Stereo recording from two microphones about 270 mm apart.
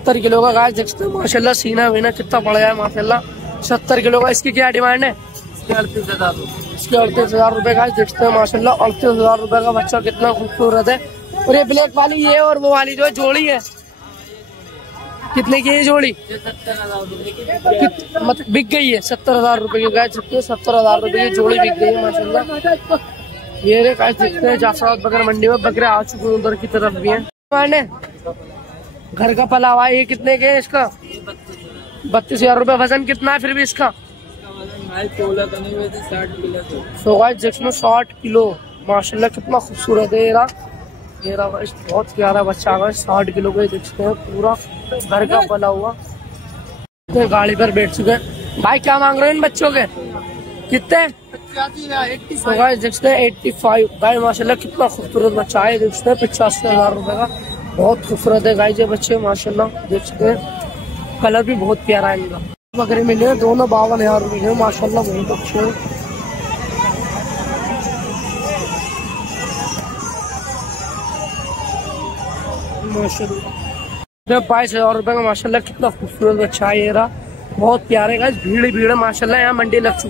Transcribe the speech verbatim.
सत्तर किलो का गाइस, देखते हो माशाल्लाह सीना वीना कितना बड़ा है माशाल्लाह, सत्तर किलो का। इसकी क्या डिमांड है? अड़तीस हजार इसके अड़तीस हजार रूपए का। देखते हो माशाल्लाह अड़तीस हजार रूपए का बच्चा कितना खूबसूरत है। और ये ब्लैक वाली ये और वो वाली जो है जोड़ी है, कितने की है जोड़ी? सत्तर हजार मतलब बिक गई है सत्तर हजार रूपए की गाइस। देखते हो सत्तर हजार रूपए की जोड़ी बिक गई है माशाल्लाह। ये गाइस देखते हैं जाफराबाद बकरा मंडी में बकरे आ चुके हैं, उधर की तरफ भी है। घर का पला हुआ ये कितने के है इसका? बत्तीस हजार रूपए। वजन कितना है फिर भी इसका? सो गाइस देखो साठ किलो माशाल्लाह कितना खूबसूरत है। ये ये बहुत प्यारा बच्चा है, साठ किलो का देखते हैं, पूरा घर का पला हुआ। गाड़ी पर बैठ चुके हैं भाई। क्या मांग रहे हैं इन बच्चों के? कितने? तो गाइस देखते हैं एट्टी फाइव भाई माशाल्लाह कितना खूबसूरत बच्चा है। देखते हैं पचासी हजार रूपए का, बहुत खूबसूरत है गाइस ये बच्चे माशाल्लाह। देखते हैं कलर भी बहुत प्यारा है इनका। बकरे मिले हैं दोनों बावन हजार रूपए के माशाल्लाह, बहुत अच्छे हैं। माशाल्लाह बाईस हजार रूपए का माशाल्लाह कितना खूबसूरत बच्चा है ये रहा, बहुत प्यारे गाइस। भीड़ भीड़ माशाल्लाह यहाँ मंडी लग चुकी है।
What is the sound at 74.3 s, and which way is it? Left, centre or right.
Speech, centre.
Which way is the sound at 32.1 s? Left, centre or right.
Centre.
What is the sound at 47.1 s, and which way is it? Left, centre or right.
A woman's voice, centre.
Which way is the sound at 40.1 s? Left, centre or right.
Centre.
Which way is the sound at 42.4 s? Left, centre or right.
Centre.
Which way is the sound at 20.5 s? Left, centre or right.
Centre.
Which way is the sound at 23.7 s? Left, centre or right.
Centre.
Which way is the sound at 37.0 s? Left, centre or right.
Centre.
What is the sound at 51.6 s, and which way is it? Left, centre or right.
A woman's voice, centre.